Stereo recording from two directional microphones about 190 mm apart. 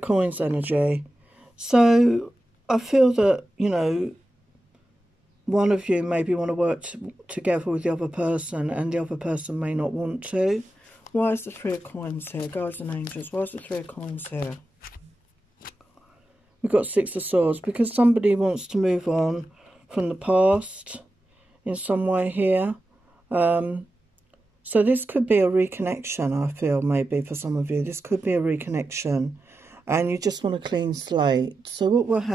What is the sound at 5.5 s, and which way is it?
Speech, 5° right (ahead or behind).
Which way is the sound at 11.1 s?
10° left (ahead or behind).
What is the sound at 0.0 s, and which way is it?
Speech, 10° right (ahead or behind).